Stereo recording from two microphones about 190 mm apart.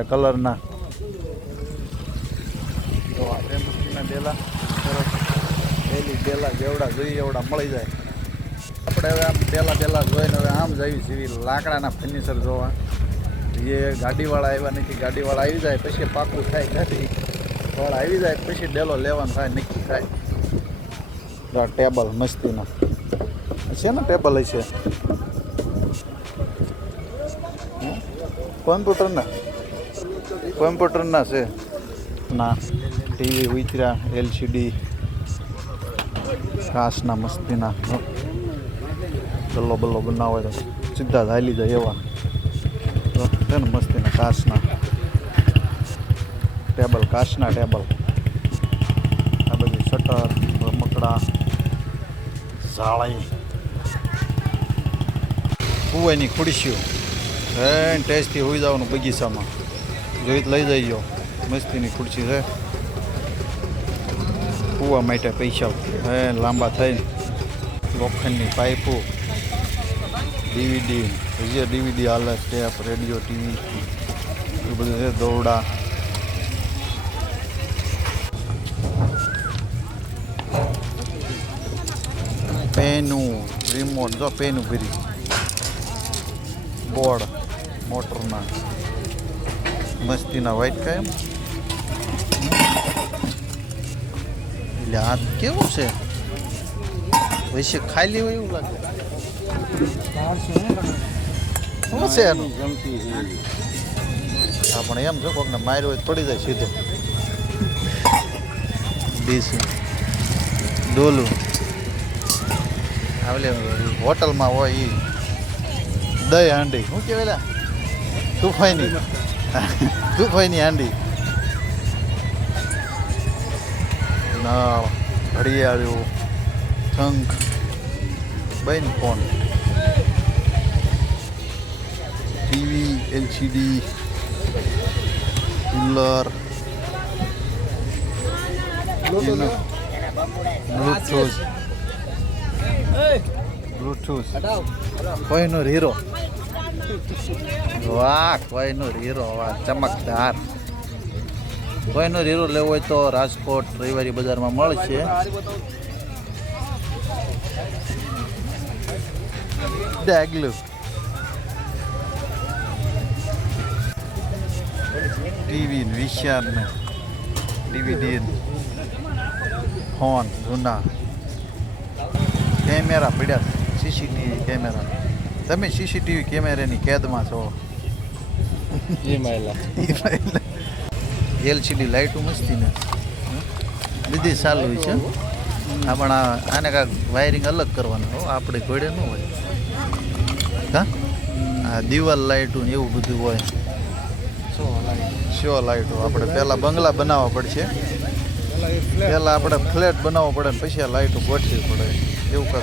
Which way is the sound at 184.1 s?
5° right (ahead or behind).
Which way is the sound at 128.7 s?
5° right (ahead or behind).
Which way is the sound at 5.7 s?
45° right (ahead or behind).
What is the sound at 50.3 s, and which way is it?
Vehicle, 55° left (ahead or behind).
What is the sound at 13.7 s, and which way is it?
Speech, 10° left (ahead or behind).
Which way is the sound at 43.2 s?
Centre (ahead or behind).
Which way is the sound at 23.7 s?
25° left (ahead or behind).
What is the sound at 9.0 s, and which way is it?
Speech, 55° right (ahead or behind).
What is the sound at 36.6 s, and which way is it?
Speech, 5° left (ahead or behind).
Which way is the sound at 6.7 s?
Centre (ahead or behind).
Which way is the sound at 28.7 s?
20° left (ahead or behind).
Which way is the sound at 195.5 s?
5° right (ahead or behind).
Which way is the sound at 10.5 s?
5° left (ahead or behind).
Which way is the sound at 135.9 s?
5° right (ahead or behind).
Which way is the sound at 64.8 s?
Centre (ahead or behind).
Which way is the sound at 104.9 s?
5° right (ahead or behind).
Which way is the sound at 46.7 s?
Centre (ahead or behind).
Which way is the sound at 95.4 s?
5° right (ahead or behind).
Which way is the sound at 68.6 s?
20° right (ahead or behind).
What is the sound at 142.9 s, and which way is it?
Speech, 55° right (ahead or behind).